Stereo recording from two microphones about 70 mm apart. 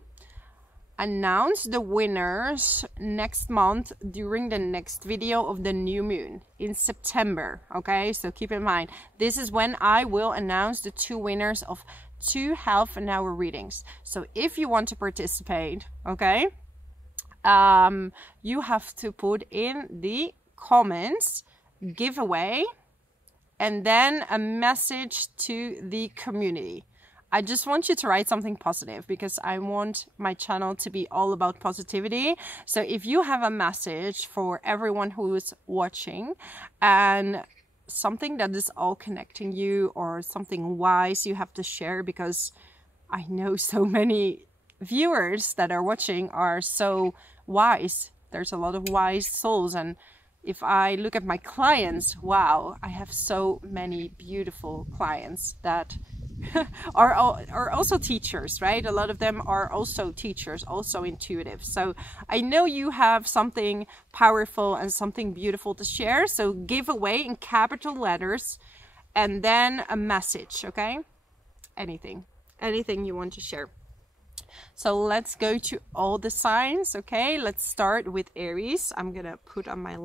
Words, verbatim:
Announce the winners next month during the next video of the new moon in September. Okay, so keep in mind, this is when I will announce the two winners of two half an hour readings. So if you want to participate, okay, um, you have to put in the comments giveaway and then a message to the community. I just want you to write something positive because I want my channel to be all about positivity. So if you have a message for everyone who is watching and something that is all connecting you or something wise you have to share, because I know so many viewers that are watching are so wise. There's a lot of wise souls, and if I look at my clients, wow, I have so many beautiful clients that are, are also teachers, right? A lot of them are also teachers, also intuitive. So I know you have something powerful and something beautiful to share. So give away in capital letters and then a message, okay? Anything, anything you want to share. So let's go to all the signs, okay? Let's start with Aries. I'm gonna put on my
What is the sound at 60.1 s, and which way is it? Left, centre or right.
Speech, right.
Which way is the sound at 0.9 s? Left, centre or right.
Right.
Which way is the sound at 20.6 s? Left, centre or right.
Right.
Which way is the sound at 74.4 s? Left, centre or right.
Centre.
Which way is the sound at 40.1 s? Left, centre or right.
Right.